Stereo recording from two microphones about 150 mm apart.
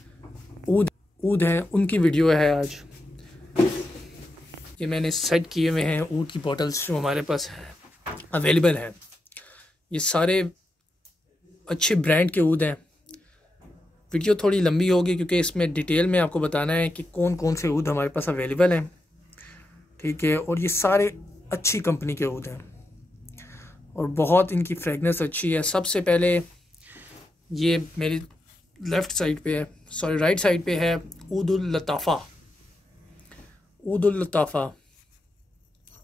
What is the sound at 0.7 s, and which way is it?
Speech, 10° left (ahead or behind).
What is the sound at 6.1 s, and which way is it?
Speech, 30° left (ahead or behind).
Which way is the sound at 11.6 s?
5° left (ahead or behind).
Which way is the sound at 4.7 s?
5° left (ahead or behind).